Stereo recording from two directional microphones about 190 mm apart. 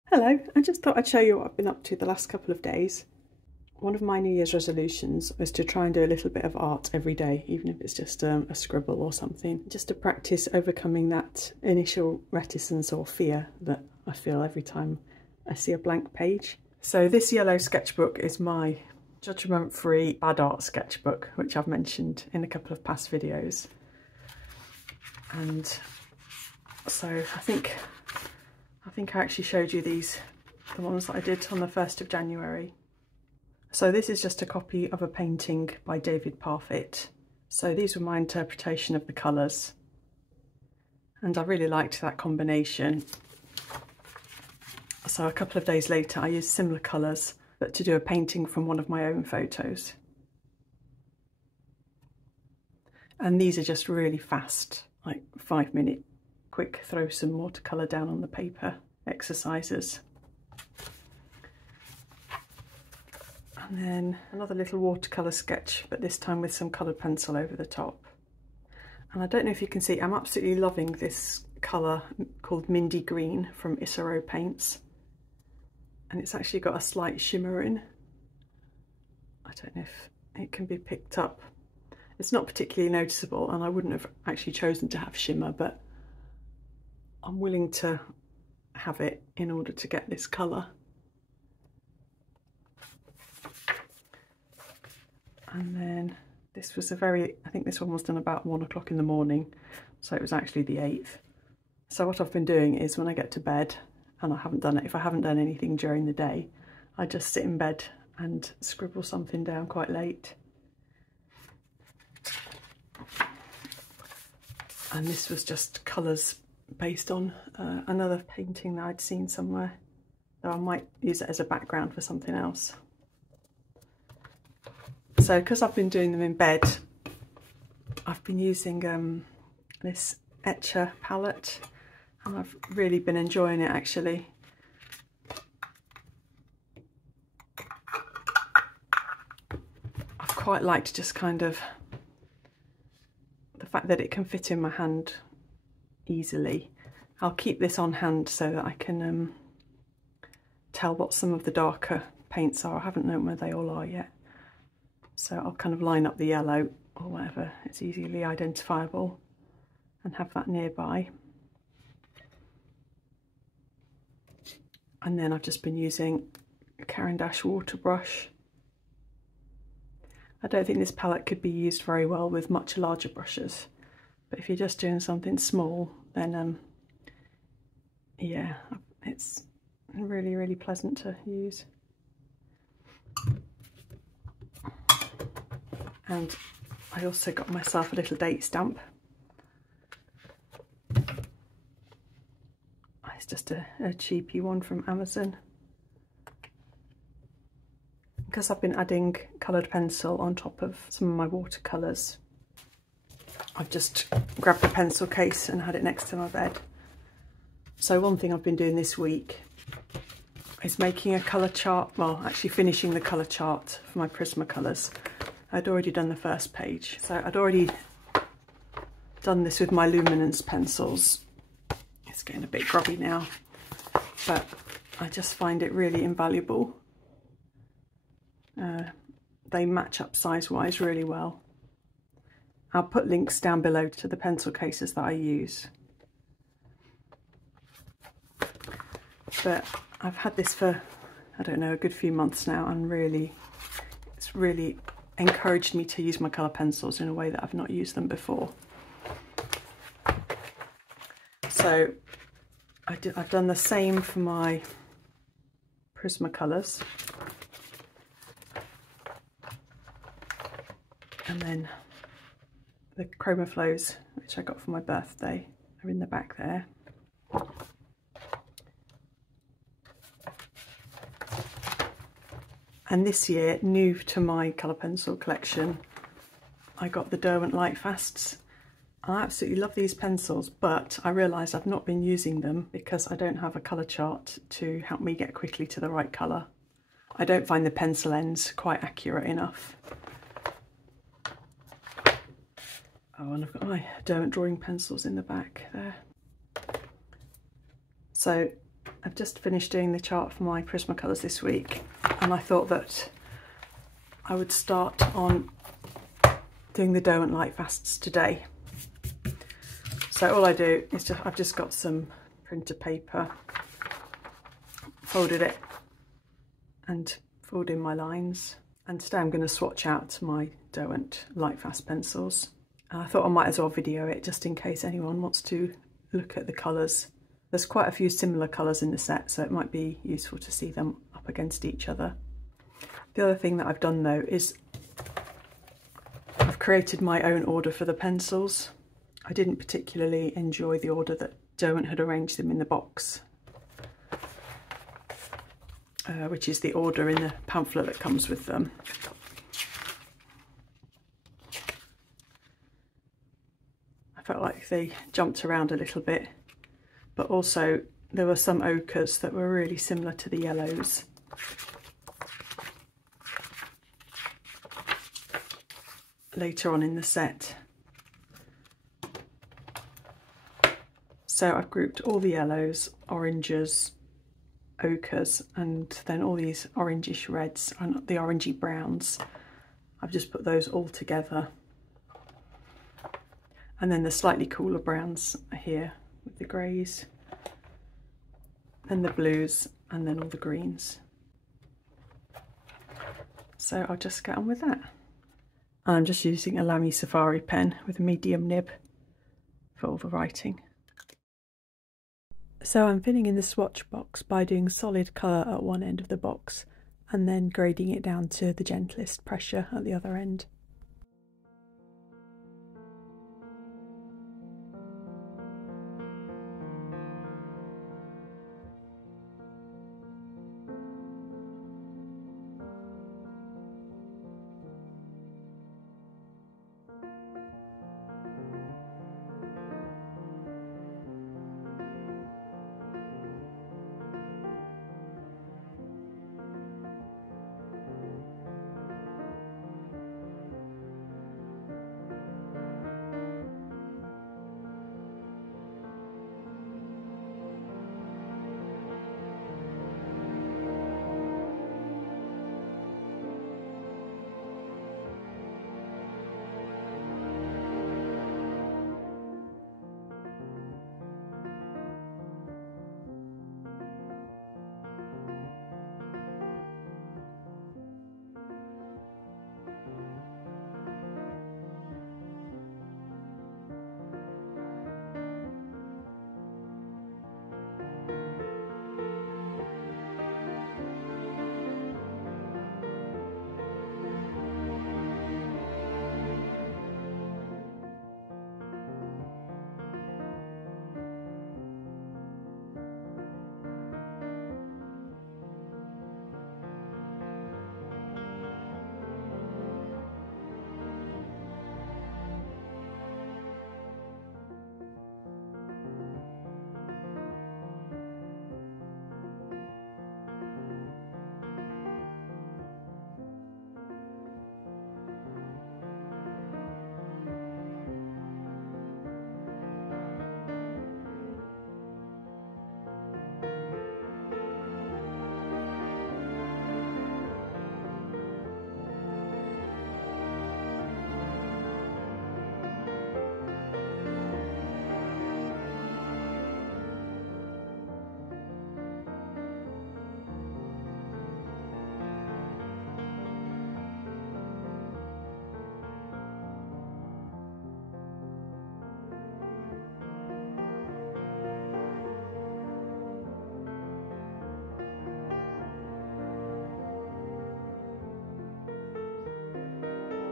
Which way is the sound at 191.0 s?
Centre (ahead or behind).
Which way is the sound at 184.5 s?
10° left (ahead or behind).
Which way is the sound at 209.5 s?
35° left (ahead or behind).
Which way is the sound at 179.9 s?
10° left (ahead or behind).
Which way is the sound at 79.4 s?
15° left (ahead or behind).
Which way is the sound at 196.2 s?
5° left (ahead or behind).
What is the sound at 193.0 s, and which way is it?
Speech, 10° left (ahead or behind).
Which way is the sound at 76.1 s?
10° left (ahead or behind).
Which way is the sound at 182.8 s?
10° left (ahead or behind).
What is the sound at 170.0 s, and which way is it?
Speech, 10° left (ahead or behind).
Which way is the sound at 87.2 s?
25° left (ahead or behind).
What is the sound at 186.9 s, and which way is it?
Speech, 10° left (ahead or behind).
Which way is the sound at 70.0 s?
10° left (ahead or behind).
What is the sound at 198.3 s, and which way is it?
Speech, 15° left (ahead or behind).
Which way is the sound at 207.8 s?
25° left (ahead or behind).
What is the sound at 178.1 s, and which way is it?
Whispering, 10° left (ahead or behind).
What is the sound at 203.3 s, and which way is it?
Speech, 20° left (ahead or behind).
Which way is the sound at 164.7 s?
15° left (ahead or behind).